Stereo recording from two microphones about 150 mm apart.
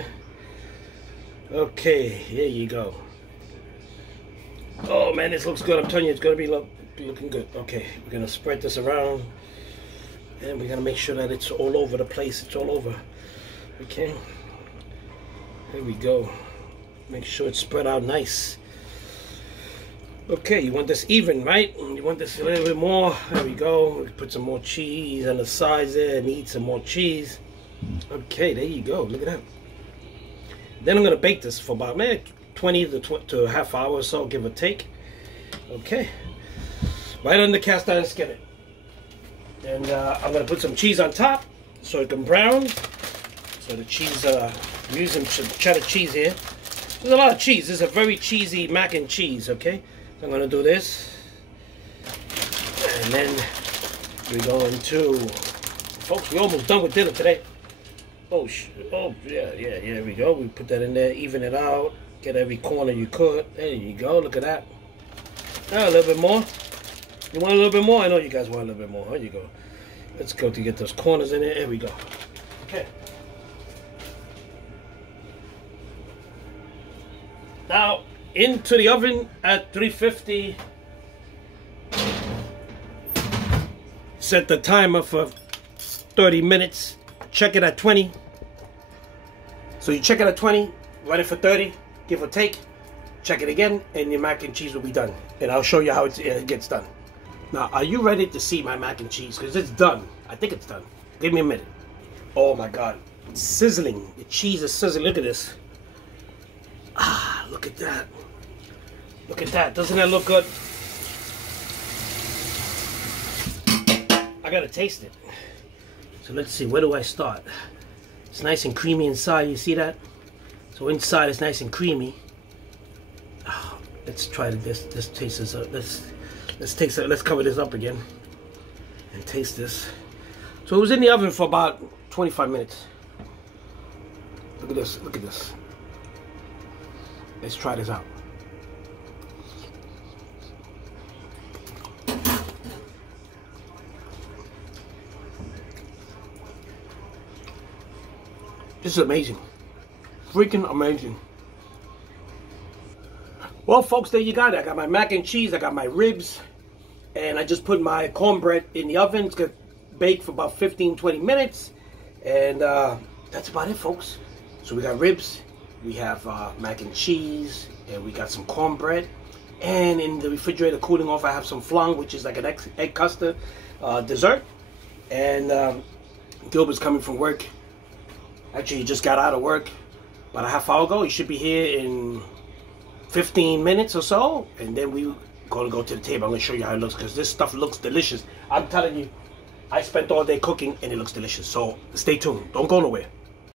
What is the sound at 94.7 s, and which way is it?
Speech, 10° right (ahead or behind).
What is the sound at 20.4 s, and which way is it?
Speech, 55° right (ahead or behind).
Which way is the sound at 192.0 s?
10° right (ahead or behind).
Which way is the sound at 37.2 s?
45° right (ahead or behind).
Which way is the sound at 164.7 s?
5° right (ahead or behind).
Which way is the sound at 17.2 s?
45° right (ahead or behind).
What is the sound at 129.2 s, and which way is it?
Speech, 20° right (ahead or behind).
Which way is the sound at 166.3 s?
10° right (ahead or behind).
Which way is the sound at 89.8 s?
Centre (ahead or behind).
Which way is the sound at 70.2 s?
55° right (ahead or behind).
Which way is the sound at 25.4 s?
60° right (ahead or behind).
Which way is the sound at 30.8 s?
25° right (ahead or behind).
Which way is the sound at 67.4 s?
60° right (ahead or behind).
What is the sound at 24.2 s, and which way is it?
Speech, 50° right (ahead or behind).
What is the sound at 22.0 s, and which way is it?
Speech, 20° right (ahead or behind).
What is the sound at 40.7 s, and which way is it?
Speech, 35° right (ahead or behind).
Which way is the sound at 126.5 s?
30° right (ahead or behind).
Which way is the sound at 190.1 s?
5° left (ahead or behind).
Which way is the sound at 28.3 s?
25° right (ahead or behind).